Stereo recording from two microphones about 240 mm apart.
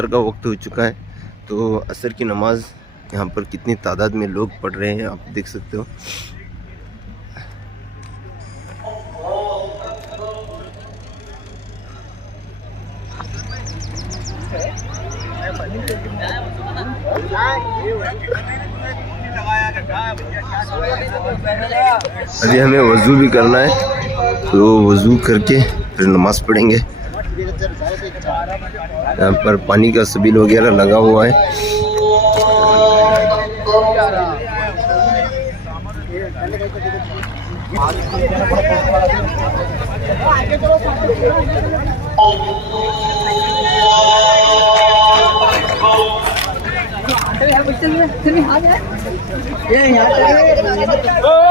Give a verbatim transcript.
का वक्त हो चुका है, तो असर की नमाज़ यहाँ पर कितनी तादाद में लोग पढ़ रहे हैं आप देख सकते हो। अभी हमें वज़ू भी करना है, तो वज़ू करके फिर नमाज़ पढ़ेंगे। यहाँ पर पानी का सबील वगैरह लगा हुआ है।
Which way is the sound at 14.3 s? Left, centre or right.
Left.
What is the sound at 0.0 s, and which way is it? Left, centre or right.
Speech, centre.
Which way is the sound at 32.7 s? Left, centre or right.
Centre.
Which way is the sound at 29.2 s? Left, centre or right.
Centre.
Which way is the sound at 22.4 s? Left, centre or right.
Centre.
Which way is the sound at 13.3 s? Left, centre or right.
Left.